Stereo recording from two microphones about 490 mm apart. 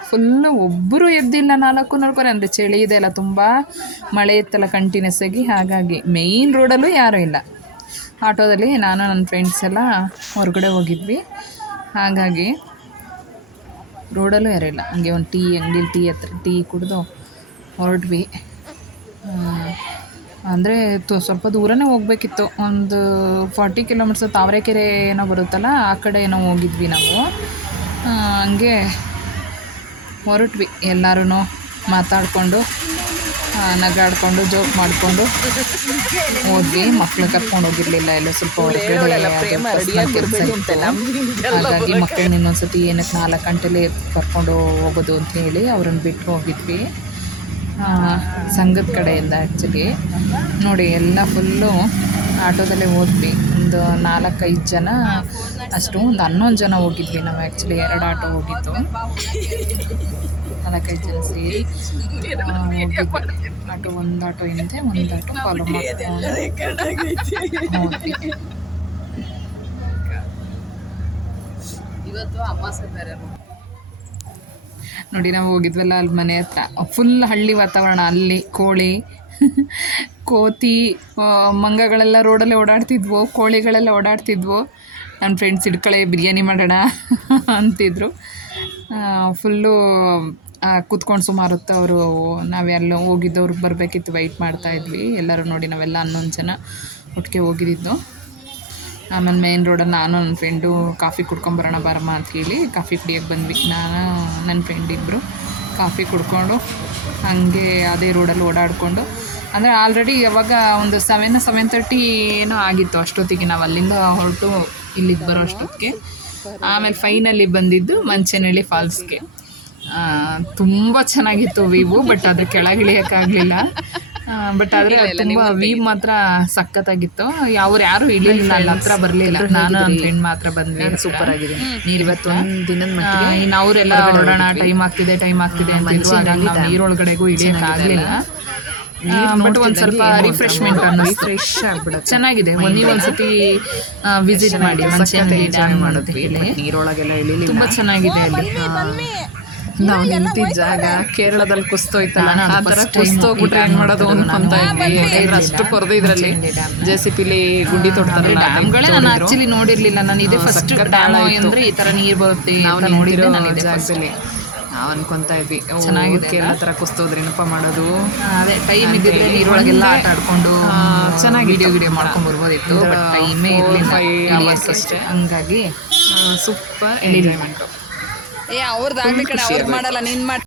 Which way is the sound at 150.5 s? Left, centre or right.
Right.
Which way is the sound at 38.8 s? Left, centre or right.
Centre.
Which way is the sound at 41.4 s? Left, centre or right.
Centre.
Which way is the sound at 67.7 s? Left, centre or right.
Centre.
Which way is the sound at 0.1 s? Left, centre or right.
Right.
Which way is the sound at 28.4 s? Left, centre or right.
Right.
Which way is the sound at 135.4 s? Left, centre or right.
Right.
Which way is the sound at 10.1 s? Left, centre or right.
Centre.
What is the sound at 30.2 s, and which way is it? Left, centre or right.
A woman's voice, right.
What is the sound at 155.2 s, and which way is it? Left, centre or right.
Speech, right.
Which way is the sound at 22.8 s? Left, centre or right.
Right.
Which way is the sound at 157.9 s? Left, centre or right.
Right.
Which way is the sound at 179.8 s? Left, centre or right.
Centre.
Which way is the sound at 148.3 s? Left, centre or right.
Centre.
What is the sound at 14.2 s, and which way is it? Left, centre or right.
A woman's voice, right.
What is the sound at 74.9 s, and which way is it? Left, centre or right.
Speech, right.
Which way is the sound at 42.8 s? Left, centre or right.
Right.